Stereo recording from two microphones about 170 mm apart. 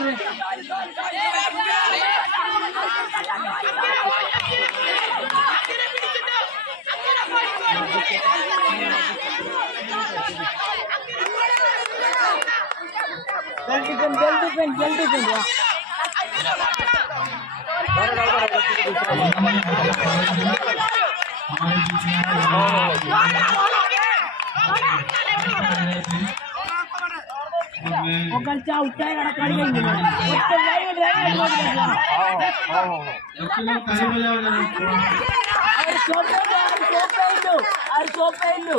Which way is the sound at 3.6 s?
80° right.